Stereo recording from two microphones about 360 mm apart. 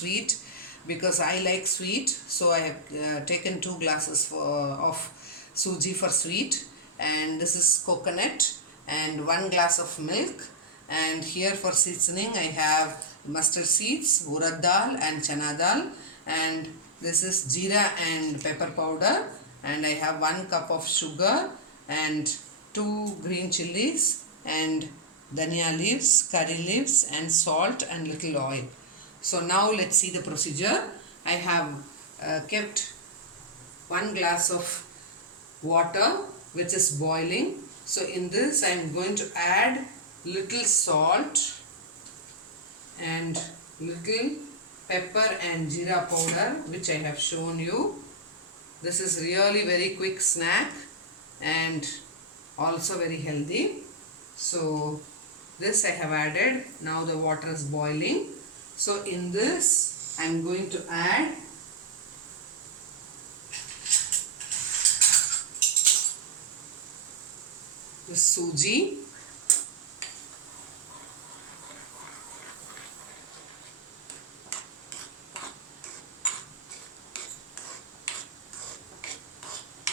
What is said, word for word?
sweet because I like sweet, so I have uh, taken two glasses for, of suji for sweet, and this is coconut and one glass of milk. And here for seasoning I have mustard seeds, urad dal and chana dal, and this is jeera and pepper powder, and I have one cup of sugar and two green chilies and dhania leaves, curry leaves and salt and little oil. So now let's see the procedure. I have uh, kept one glass of water which is boiling. So in this I am going to add little salt and little pepper and jeera powder which I have shown you. This is really very quick snack and also very healthy. So this I have added. Now the water is boiling. So in this I am going to add the suji,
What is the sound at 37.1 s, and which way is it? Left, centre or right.
Speech, left.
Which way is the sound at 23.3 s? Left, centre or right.
Left.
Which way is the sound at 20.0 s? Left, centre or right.
Left.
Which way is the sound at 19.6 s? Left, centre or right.
Left.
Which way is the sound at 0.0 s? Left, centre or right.
Left.